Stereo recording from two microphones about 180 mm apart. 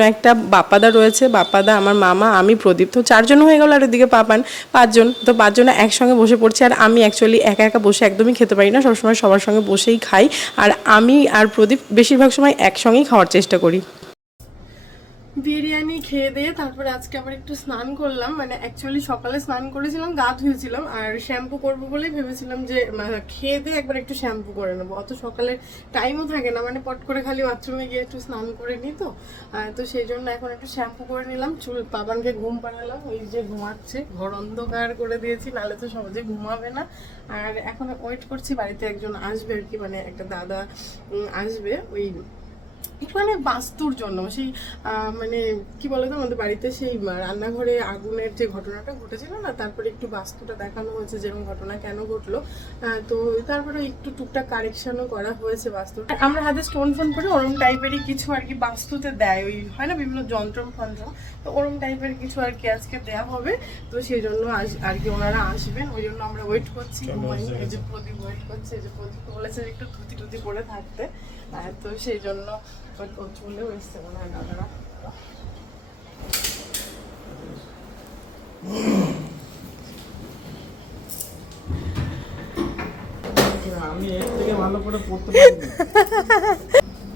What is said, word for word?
একটা বাপ্পাদা রয়েছে, বাপ্পাদা, আমার মামা, আমি, প্রদীপ, তো চারজন হয়ে গেল। আর ওদিকে পাপান, পাঁচজন। তো পাঁচজনে একসঙ্গে বসে পড়ছি। আর আমি অ্যাকচুয়ালি একা একা বসে একদমই খেতে পারি না, সবসময় সবার সঙ্গে বসেই খাই। আর আমি আর প্রদীপ বেশিরভাগ সময় একসঙ্গেই খাওয়ার চেষ্টা করি। বিরিয়ানি খেয়ে দিয়ে তারপরে আজকে আবার একটু স্নান করলাম। মানে অ্যাকচুয়ালি সকালে স্নান করেছিলাম, গা ধুয়েছিলাম, আর শ্যাম্পু করবো বলেই ভেবেছিলাম যে খেয়ে দিয়ে একবার একটু শ্যাম্পু করে নেবো। অত সকালে টাইমও থাকে না, মানে পট করে খালি বাথরুমে গিয়ে একটু স্নান করে নিই। তো তো সেই জন্য এখন একটু শ্যাম্পু করে নিলাম। চুল পাপানকে ঘুম পাড়ালাম, ওই যে ঘুমাচ্ছে, ঘর অন্ধকার করে দিয়েছি, নাহলে তো সহজে ঘুমাবে না। আর এখন ওয়েট করছি, বাড়িতে একজন আসবে আর কি, মানে একটা দাদা আসবে ওই মানে বাস্তুর জন্য। সেই মানে কি বলে তো, আমাদের বাড়িতে সেই রান্নাঘরে আগুনের যে ঘটনাটা ঘটেছিল না, তারপরে একটু বাস্তুটা দেখানো হয়েছে, যেরকম ঘটনা কেন ঘটলো। তো তারপরে একটু টুকটাক কারেকশনও করা হয়েছে বাস্তুর। আমরা হাতে স্টোন ফোন করে ওরম টাইপেরই কিছু আর কি বাস্তুতে দেয়, ওই হয় না বিভিন্ন যন্ত্র ফন্ত্র, তো ওরম টাইপের কিছু আর কি আজকে দেওয়া হবে। তো সেই জন্য আর কি ওনারা আসবেন, ওই জন্য আমরা ওয়েট করছি। এই যে প্রদীপ ওয়েট করছে, এই যে প্রদীপ বলেছে একটু ধুতি টুতি পরে থাকতে, তো সেই জন্য চলেও এসছে মনে হয় দাদারা। আমি এর থেকে ভালো করে পড়তে পারি না।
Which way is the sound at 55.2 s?
15° left (ahead or behind).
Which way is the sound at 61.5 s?
15° left (ahead or behind).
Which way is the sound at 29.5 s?
15° left (ahead or behind).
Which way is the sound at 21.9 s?
10° left (ahead or behind).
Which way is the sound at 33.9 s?
5° left (ahead or behind).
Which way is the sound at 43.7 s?
15° left (ahead or behind).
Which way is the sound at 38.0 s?
15° left (ahead or behind).